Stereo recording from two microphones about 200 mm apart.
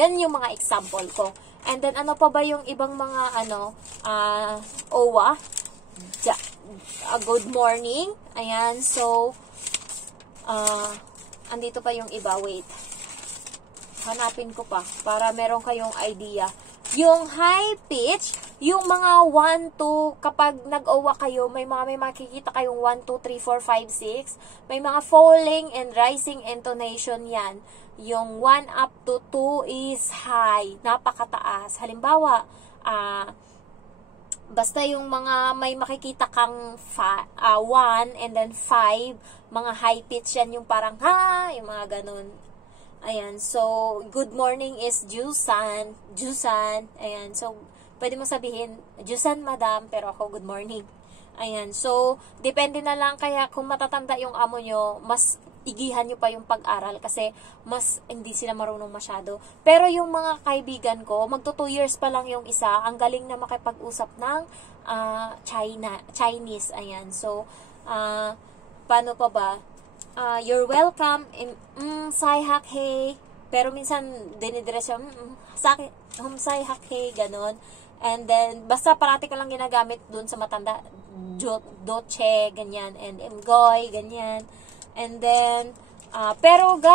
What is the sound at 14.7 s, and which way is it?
A woman's voice, 15° left (ahead or behind).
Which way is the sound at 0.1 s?
15° left (ahead or behind).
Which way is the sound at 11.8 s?
15° left (ahead or behind).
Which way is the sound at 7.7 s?
15° left (ahead or behind).